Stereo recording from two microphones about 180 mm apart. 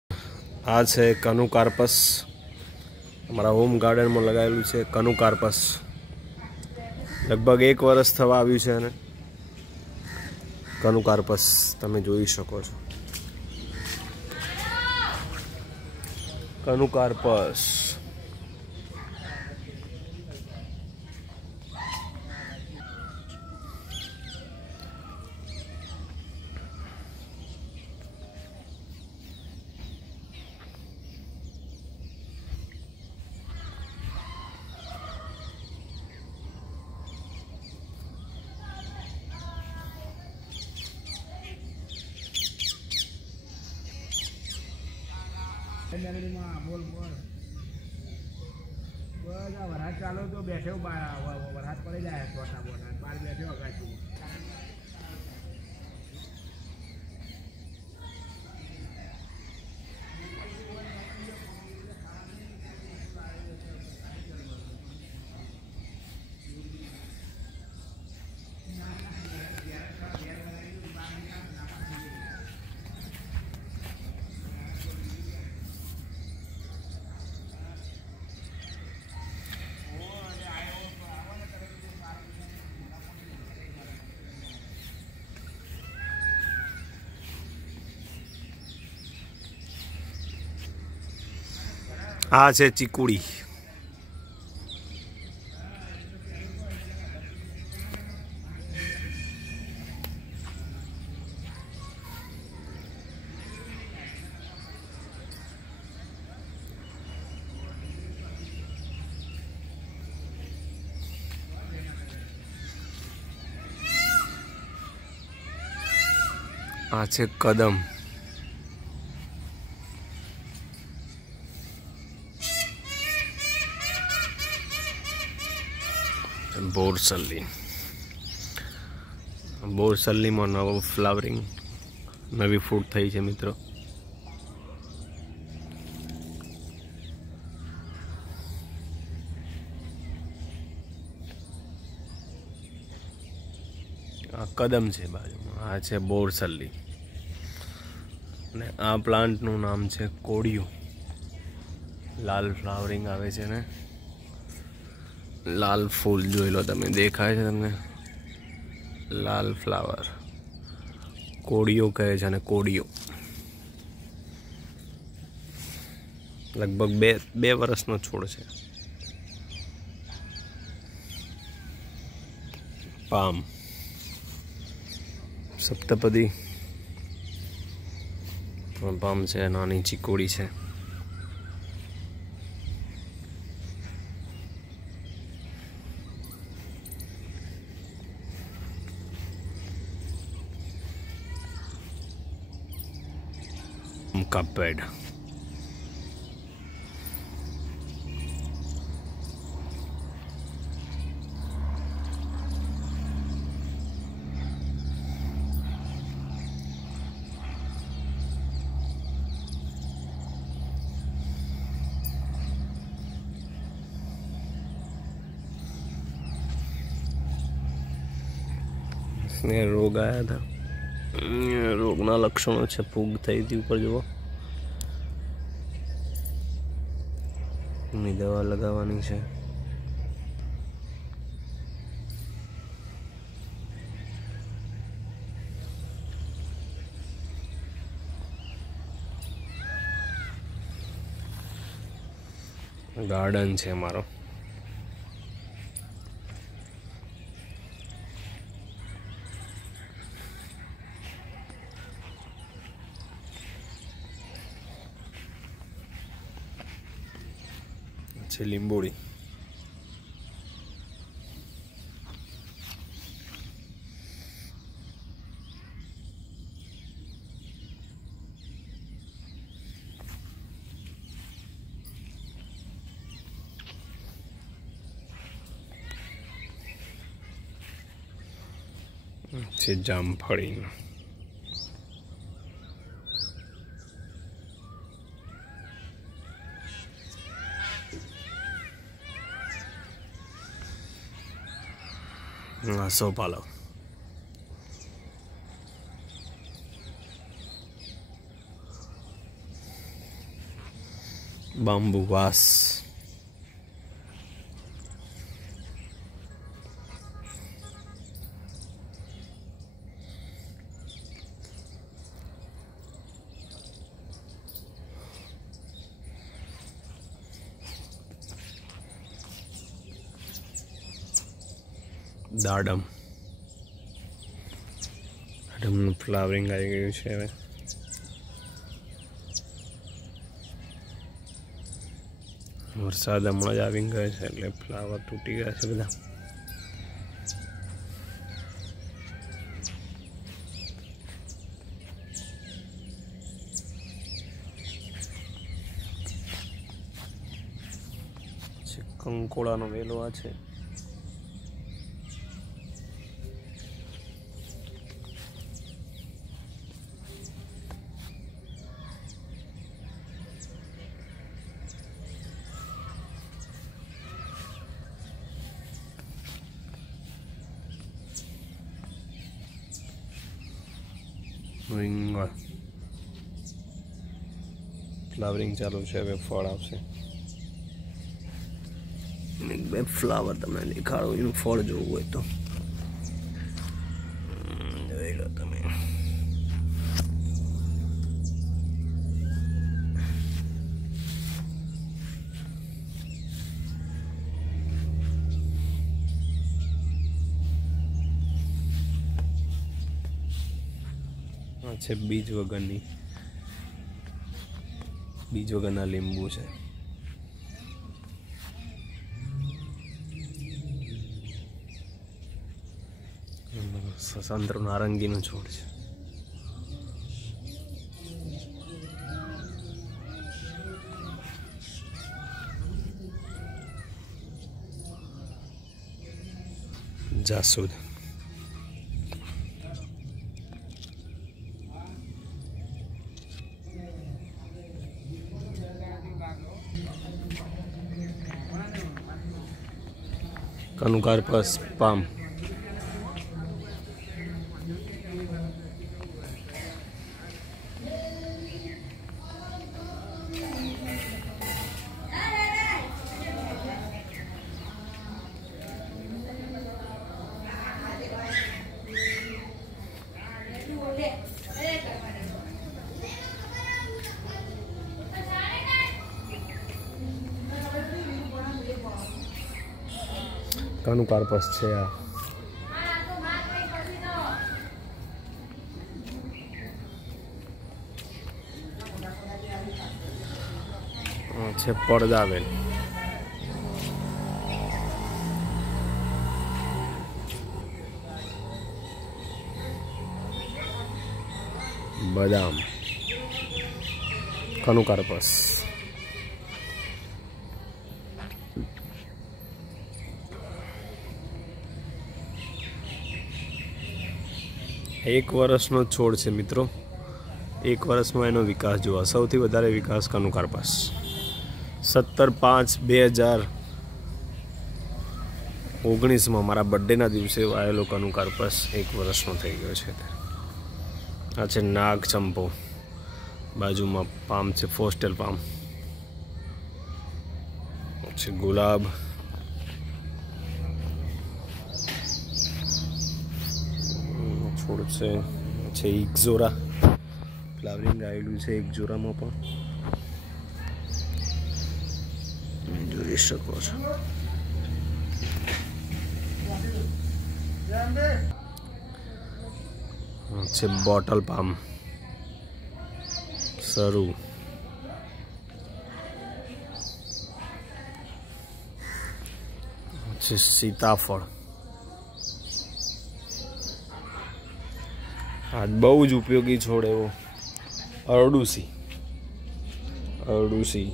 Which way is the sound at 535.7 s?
Centre (ahead or behind).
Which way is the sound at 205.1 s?
Centre (ahead or behind).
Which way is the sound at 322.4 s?
Centre (ahead or behind).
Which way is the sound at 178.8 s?
Centre (ahead or behind).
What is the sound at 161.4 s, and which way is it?
Speech, 5° right (ahead or behind).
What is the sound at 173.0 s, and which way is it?
Speech, centre (ahead or behind).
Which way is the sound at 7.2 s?
Centre (ahead or behind).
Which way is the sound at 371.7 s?
Centre (ahead or behind).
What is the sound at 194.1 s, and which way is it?
Speech, centre (ahead or behind).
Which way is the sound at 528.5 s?
Centre (ahead or behind).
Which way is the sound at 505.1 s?
5° right (ahead or behind).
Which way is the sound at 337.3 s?
Centre (ahead or behind).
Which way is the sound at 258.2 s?
5° left (ahead or behind).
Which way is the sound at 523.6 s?
Centre (ahead or behind).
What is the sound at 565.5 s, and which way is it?
Speech, centre (ahead or behind).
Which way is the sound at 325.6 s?
5° right (ahead or behind).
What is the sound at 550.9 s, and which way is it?
Speech, centre (ahead or behind).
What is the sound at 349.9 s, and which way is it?
Speech, 10° left (ahead or behind).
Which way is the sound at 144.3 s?
Centre (ahead or behind).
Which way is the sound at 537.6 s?
5° right (ahead or behind).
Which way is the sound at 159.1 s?
10° right (ahead or behind).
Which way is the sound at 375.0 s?
5° right (ahead or behind).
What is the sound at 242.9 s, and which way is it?
Speech, centre (ahead or behind).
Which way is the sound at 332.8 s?
5° right (ahead or behind).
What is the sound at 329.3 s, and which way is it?
Bird, 10° right (ahead or behind).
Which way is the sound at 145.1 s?
5° left (ahead or behind).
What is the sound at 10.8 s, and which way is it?
A man's voice, 20° left (ahead or behind).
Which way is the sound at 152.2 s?
5° right (ahead or behind).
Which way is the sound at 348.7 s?
Centre (ahead or behind).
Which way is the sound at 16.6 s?
15° left (ahead or behind).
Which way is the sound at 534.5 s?
Centre (ahead or behind).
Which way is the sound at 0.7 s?
Centre (ahead or behind).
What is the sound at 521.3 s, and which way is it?
Speech, 5° left (ahead or behind).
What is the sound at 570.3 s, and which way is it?
Speech, centre (ahead or behind).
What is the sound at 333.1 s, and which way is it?
Speech, 5° right (ahead or behind).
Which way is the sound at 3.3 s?
5° right (ahead or behind).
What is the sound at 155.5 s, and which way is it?
Speech, 20° right (ahead or behind).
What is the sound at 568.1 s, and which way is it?
Speech, 5° right (ahead or behind).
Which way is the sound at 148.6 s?
5° right (ahead or behind).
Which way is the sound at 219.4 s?
10° right (ahead or behind).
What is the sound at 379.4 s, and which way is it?
Speech, 5° left (ahead or behind).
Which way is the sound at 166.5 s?
5° left (ahead or behind).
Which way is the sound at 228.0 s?
Centre (ahead or behind).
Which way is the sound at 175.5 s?
15° left (ahead or behind).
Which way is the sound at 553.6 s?
5° right (ahead or behind).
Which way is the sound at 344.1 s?
75° right (ahead or behind).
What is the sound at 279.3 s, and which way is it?
Speech, 5° right (ahead or behind).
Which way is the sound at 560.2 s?
10° left (ahead or behind).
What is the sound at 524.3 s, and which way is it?
Speech, 10° left (ahead or behind).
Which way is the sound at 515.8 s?
Centre (ahead or behind).